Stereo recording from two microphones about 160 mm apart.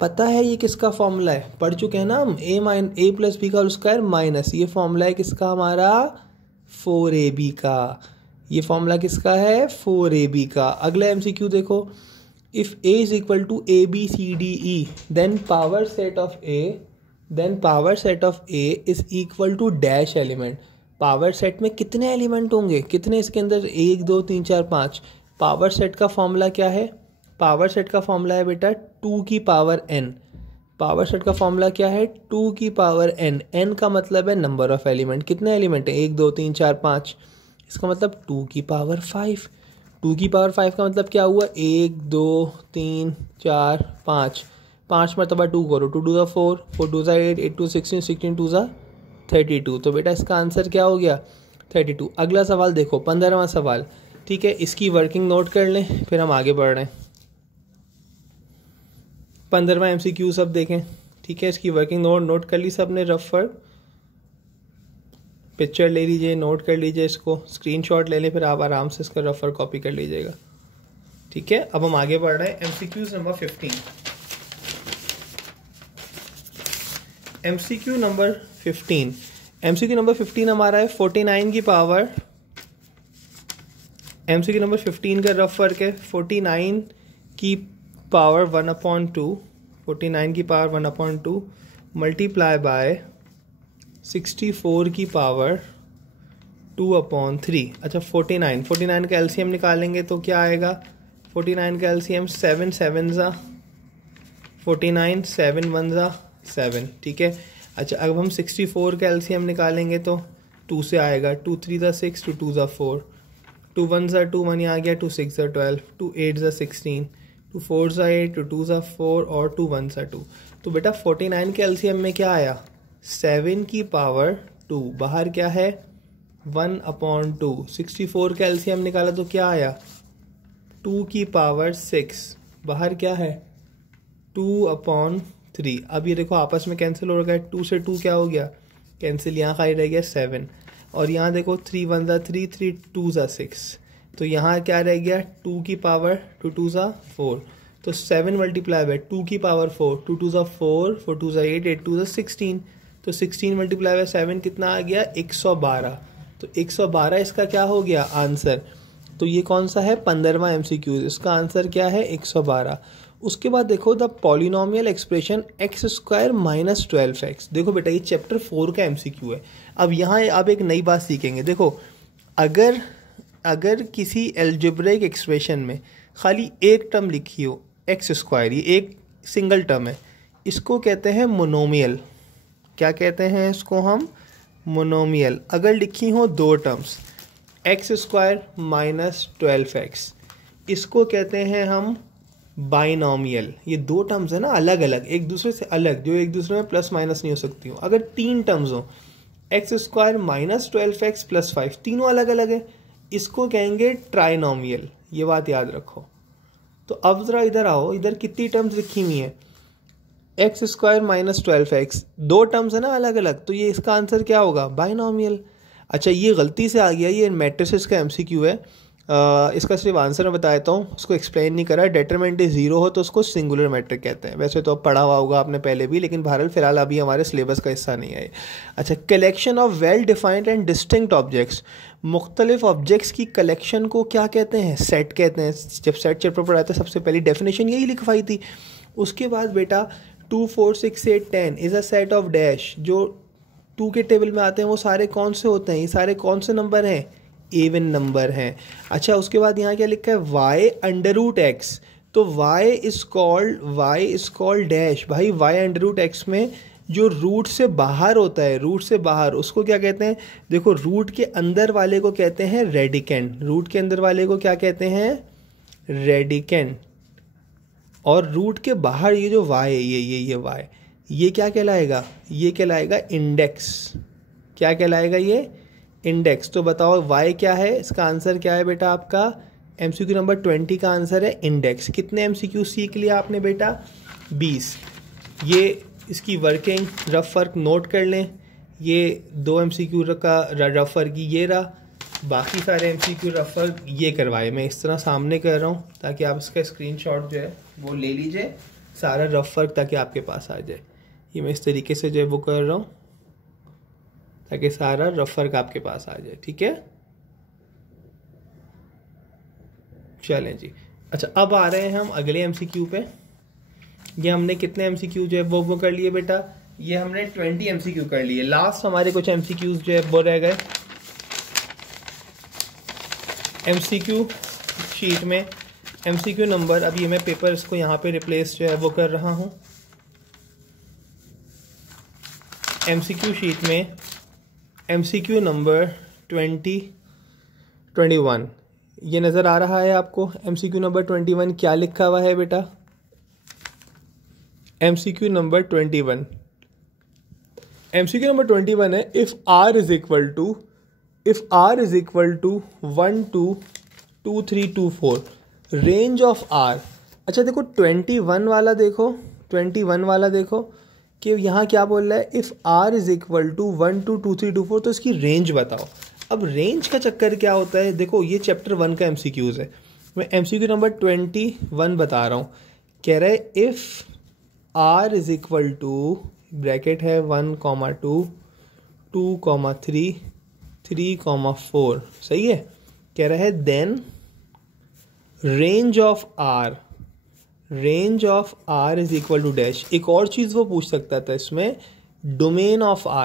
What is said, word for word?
पता है ये किसका फॉर्मूला है, पढ़ चुके हैं ना हम, ए माइन ए प्लस बी का होल स्क्वायर माइनस, ये फॉर्मूला है किसका हमारा, फोर ए बी का। ये फॉर्मूला किसका है, फोर ए बी का। अगला एमसीक्यू देखो, if A is equal to A B C D E then power set of A then power set of A is equal to dash element. Power set में कितने element होंगे, कितने इसके अंदर, एक दो तीन चार पाँच। पावर सेट का फॉर्मूला क्या है, पावर सेट का फॉर्मूला है बेटा टू की पावर एन। पावर सेट का फॉर्मूला क्या है, टू की पावर एन। एन का मतलब है नंबर ऑफ एलिमेंट, कितने एलिमेंट है, एक दो तीन चार पाँच, इसका मतलब टू की पावर फाइव। टू की पावर फाइव का मतलब क्या हुआ, एक दो तीन चार पाँच, पाँच मरतबा टू करो, टू टू ज़ा फोर, फोर टू ज़ा eight, eight to sixteen, sixteen to ज़ा थर्टी टू। तो बेटा इसका आंसर क्या हो गया, थर्टी टू। अगला सवाल देखो, पंद्रहवां सवाल, ठीक है, इसकी वर्किंग नोट कर लें फिर हम आगे बढ़ रहे हैं। पंद्रहवां एमसीक्यू सब देखें, ठीक है, इसकी वर्किंग नोट नोट कर ली सब ने, रफ वर्क पिक्चर ले लीजिए, नोट कर लीजिए, इसको स्क्रीनशॉट ले लें, फिर आप आराम से इसका रफ वर्क कॉपी कर लीजिएगा, ठीक है। अब हम आगे बढ़ रहे हैं, MCQs number fifteen. MCQ number fifteen MCQ number fifteen हमारा है फोर्टी नाइन की पावर, एमसीक्यू नंबर फिफ्टीन का रफ वर्क है फोर्टी नाइन की power one upon two, forty nine की power one upon two multiply by sixty four की power two upon three. अच्छा forty nine forty nine का LCM निकालेंगे तो क्या आएगा, फोर्टी नाइन का एलसीएम सेवन सेवन ज़ा फोर्टी नाइन, सेवन वन ज़ा सेवन, ठीक है। अच्छा अब हम सिक्सटी फोर का एलसीएम निकालेंगे तो टू से आएगा, टू थ्री ज़ा सिक्स, टू टू ज़ा फोर, टू वन ज़ा टू, वन आ गया, टू सिक्स ज़ा ट्वेल्व, टू एट ज़ा सिक्सटीन, टू फोर ज़ा एट, टू टू ज़ा फोर और टू वन ज़ा टू। तो बेटा फोर्टी नाइन के एलसीएम में क्या आया, सेवन की पावर टू, बाहर क्या है one upon two. Sixty four का एलसीएम निकाला तो क्या आया, टू की पावर सिक्स, बाहर क्या है टू अपॉन थ्री। अब ये देखो आपस में कैंसिल हो रहा है, टू से टू क्या हो गया कैंसिल, यहाँ खाली रह गया सेवन, और यहाँ देखो थ्री वन ज़ा थ्री, थ्री टू ज़ा सिक्स, तो यहाँ क्या रह गया टू की पावर टू टू ज़ा फोर, तो सेवन मल्टीप्लाई बाय टू की पावर फोर, टू टू ज़ा फोर, फोर टू ज़ा एट, एट टू ज़ा सिक्सटीन, तो सिक्सटीन मल्टीप्लाई बाय सेवन कितना आ गया एक सौ बारह। तो एक सौ बारह इसका क्या हो गया आंसर। तो ये कौन सा है, पंद्रहवां एमसीक्यू, इसका आंसर क्या है एक सौ बारह। उसके बाद देखो the polynomial expression x square minus twelve x. देखो बेटा ये चैप्टर फोर का एमसीक्यू है। अब यहाँ आप एक नई बात सीखेंगे, देखो अगर अगर किसी एल्जेब्रिक एक्सप्रेशन में खाली एक टर्म लिखी हो एक्स स्क्वायर, ये एक सिंगल टर्म है, इसको कहते हैं मोनोमियल। क्या कहते हैं इसको हम, मोनोमियल। अगर लिखी हो दो terms x square minus twelve x, इसको कहते हैं हम बाइनोमियल। ये दो टर्म्स है ना अलग अलग, एक दूसरे से अलग, जो एक दूसरे में प्लस माइनस नहीं हो सकती हो। अगर तीन टर्म्स हो x square minus twelve x plus five, तीनों अलग अलग है, इसको कहेंगे ट्राइनोमियल। ये बात याद रखो। तो अब ज़रा इधर आओ, इधर कितनी टर्म्स लिखी हुई हैं, x square minus twelve x, दो टर्म्स है ना अलग अलग, तो ये इसका आंसर क्या होगा, बाइनोमियल। अच्छा ये गलती से आ गया, ये मैट्रिसेस का एमसीक्यू है, आ, इसका सिर्फ आंसर मैं बता देता हूँ, उसको एक्सप्लेन नहीं करा। डिटरमिनेंट ज़ीरो हो तो उसको सिंगुलर मैट्रिक कहते हैं, वैसे तो अब पढ़ा हुआ होगा आपने पहले भी, लेकिन बहरहाल फिलहाल अभी हमारे सिलेबस का हिस्सा नहीं है। अच्छा, collection of well defined and distinct objects, मुख्तलिफ ऑब्जेक्ट्स की कलेक्शन को क्या कहते हैं, सेट कहते हैं। जब सेट चैप्टर पढ़ाते हैं सबसे पहली डेफिनेशन यही लिखवाई थी। उसके बाद बेटा to four six eight ten is a set of dash, जो टू के टेबल में आते हैं वो सारे कौन से होते हैं, ये सारे कौन से नंबर हैं, इवन नंबर हैं। अच्छा उसके बाद यहाँ क्या लिखा है, वाई अंडर रूट एक्स, तो Y is called Y is called dash. भाई वाई अंडर रूट एक्स में जो रूट से बाहर होता है, रूट से बाहर उसको क्या कहते हैं, देखो रूट के अंदर वाले को कहते हैं रेडिकेंड, रूट के अंदर वाले को क्या कहते हैं, रेडिकेंड। और रूट के बाहर ये जो वाई ये ये ये वाई ये क्या कहलाएगा, ये कहलाएगा इंडेक्स। क्या कहलाएगा ये, इंडेक्स। तो बताओ y क्या है, इसका आंसर क्या है बेटा, आपका एमसीक्यू नंबर ट्वेंटी का आंसर है इंडेक्स। कितने एमसीक्यू सीख लिया आपने बेटा, बीस। ये इसकी वर्किंग रफ वर्क नोट कर लें, ये दो एमसीक्यू का रफ वर्क ये रहा, बाकी सारे एमसीक्यू रफ वर्क ये करवाए। मैं इस तरह सामने कर रहा हूँ ताकि आप इसका स्क्रीनशॉट जो है वो ले लीजिए, सारा रफ वर्क ताकि आपके पास आ जाए। ये मैं इस तरीके से जो है वो कर रहा हूँ ताकि सारा रफ वर्क आपके पास आ जाए, ठीक है। चलें जी। अच्छा अब आ रहे हैं हम अगले एमसीक्यू पे। ये हमने कितने एमसीक्यू जो है वो वो कर लिए बेटा, ये हमने ट्वेंटी एमसीक्यू कर लिए। लास्ट हमारे कुछ एमसीक्यूज जो है वो रह गए। एमसीक्यू शीट में एमसीक्यू नंबर, अब ये मैं पेपर इसको यहाँ पे रिप्लेस जो है वो कर रहा हूँ। एमसीक्यू शीट में MCQ number twenty twenty one ये नज़र आ रहा है आपको। एमसीक्यू नंबर ट्वेंटी वन क्या लिखा हुआ है बेटा, MCQ number twenty one MCQ number twenty one है, if are is equal to if are is equal to one two to three to four range of are. अच्छा देखो twenty one वाला देखो, ट्वेंटी वन वाला देखो कि यहाँ क्या बोल रहा है, if are is equal to one two to three to four, तो इसकी रेंज बताओ। अब रेंज का चक्कर क्या होता है, देखो ये चैप्टर वन का एमसीक्यूज है, मैं एमसीक्यू नंबर ट्वेंटी वन बता रहा हूँ। कह रहा है if are is equal to bracket है one comma two two comma three three comma four, सही है। कह रहा है then range of are range of are is equal to dash. एक और चीज़ वो पूछ सकता था इसमें, डोमेन ऑफ आर।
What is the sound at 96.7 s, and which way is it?
Speech, 50° right (ahead or behind).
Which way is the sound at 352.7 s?
30° right (ahead or behind).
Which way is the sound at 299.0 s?
60° right (ahead or behind).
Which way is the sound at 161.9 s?
40° right (ahead or behind).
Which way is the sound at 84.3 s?
50° right (ahead or behind).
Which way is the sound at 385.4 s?
40° right (ahead or behind).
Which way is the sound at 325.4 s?
5° left (ahead or behind).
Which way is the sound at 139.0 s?
55° right (ahead or behind).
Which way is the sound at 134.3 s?
55° right (ahead or behind).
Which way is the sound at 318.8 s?
30° right (ahead or behind).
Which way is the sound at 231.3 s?
45° right (ahead or behind).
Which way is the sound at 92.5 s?
60° right (ahead or behind).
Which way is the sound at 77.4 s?
60° right (ahead or behind).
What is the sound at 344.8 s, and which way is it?
Speech, 40° right (ahead or behind).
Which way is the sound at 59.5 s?
45° right (ahead or behind).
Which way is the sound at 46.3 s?
35° right (ahead or behind).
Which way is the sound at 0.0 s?
35° right (ahead or behind).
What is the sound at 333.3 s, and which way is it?
Speech, 50° right (ahead or behind).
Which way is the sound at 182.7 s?
65° right (ahead or behind).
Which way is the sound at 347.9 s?
45° right (ahead or behind).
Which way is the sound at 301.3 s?
55° right (ahead or behind).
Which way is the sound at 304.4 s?
55° right (ahead or behind).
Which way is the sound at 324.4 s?
15° right (ahead or behind).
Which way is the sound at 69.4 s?
45° right (ahead or behind).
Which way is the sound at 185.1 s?
60° right (ahead or behind).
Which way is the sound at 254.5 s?
45° right (ahead or behind).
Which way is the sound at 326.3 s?
45° right (ahead or behind).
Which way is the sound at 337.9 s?
25° right (ahead or behind).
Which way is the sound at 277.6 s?
45° right (ahead or behind).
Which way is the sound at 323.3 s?
5° left (ahead or behind).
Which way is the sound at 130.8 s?
50° right (ahead or behind).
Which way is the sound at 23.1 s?
40° right (ahead or behind).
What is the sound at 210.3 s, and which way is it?
Speech, 35° right (ahead or behind).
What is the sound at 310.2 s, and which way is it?
Speech, 60° right (ahead or behind).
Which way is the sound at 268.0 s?
45° right (ahead or behind).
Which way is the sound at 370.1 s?
40° right (ahead or behind).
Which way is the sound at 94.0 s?
45° right (ahead or behind).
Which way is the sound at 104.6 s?
55° right (ahead or behind).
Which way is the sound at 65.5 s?
45° right (ahead or behind).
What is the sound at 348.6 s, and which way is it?
Speech, 30° right (ahead or behind).